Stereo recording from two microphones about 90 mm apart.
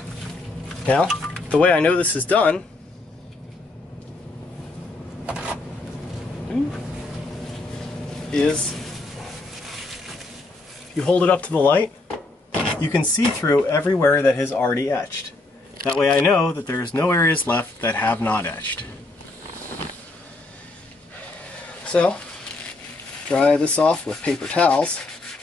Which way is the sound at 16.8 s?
20° left (ahead or behind).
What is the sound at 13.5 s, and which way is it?
Speech, 35° left (ahead or behind).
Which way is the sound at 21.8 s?
10° left (ahead or behind).